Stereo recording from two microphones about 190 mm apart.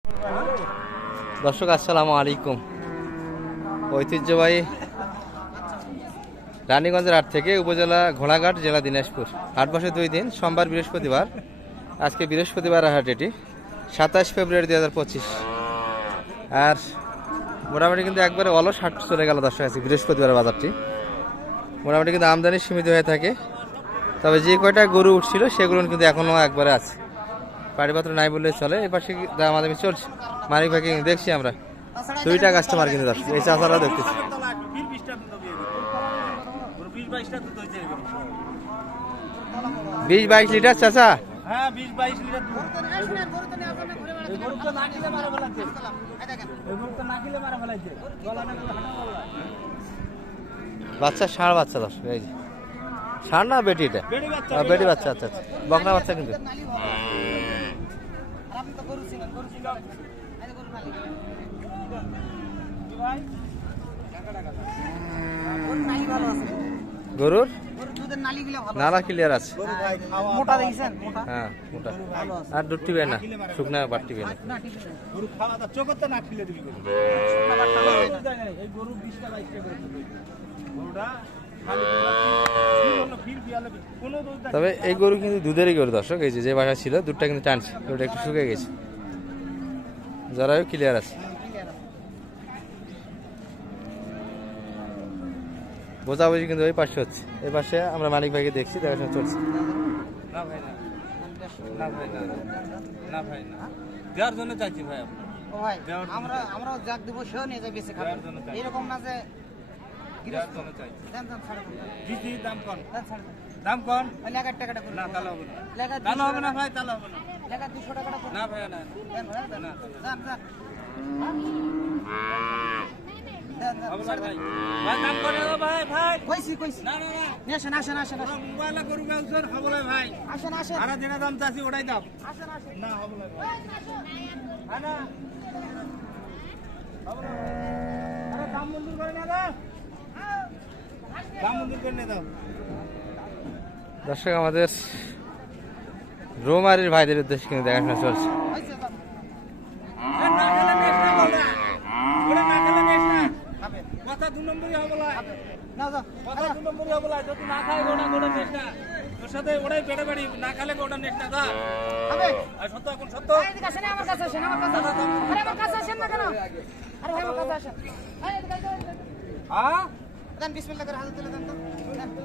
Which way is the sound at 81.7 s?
25° right (ahead or behind).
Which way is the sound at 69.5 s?
20° right (ahead or behind).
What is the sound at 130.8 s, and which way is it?
Speech, 65° right (ahead or behind).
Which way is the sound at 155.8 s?
15° left (ahead or behind).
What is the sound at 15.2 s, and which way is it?
Cattle, 30° left (ahead or behind).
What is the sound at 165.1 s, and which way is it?
Speech, 30° left (ahead or behind).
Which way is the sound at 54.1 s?
40° left (ahead or behind).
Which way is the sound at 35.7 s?
15° left (ahead or behind).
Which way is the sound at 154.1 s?
65° right (ahead or behind).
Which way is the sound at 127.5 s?
10° left (ahead or behind).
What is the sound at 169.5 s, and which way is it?
A man's voice, 10° right (ahead or behind).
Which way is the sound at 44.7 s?
20° right (ahead or behind).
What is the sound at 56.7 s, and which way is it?
Cattle, 35° left (ahead or behind).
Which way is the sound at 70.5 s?
10° right (ahead or behind).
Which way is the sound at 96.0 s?
Centre (ahead or behind).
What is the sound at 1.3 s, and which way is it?
A man's voice, 10° left (ahead or behind).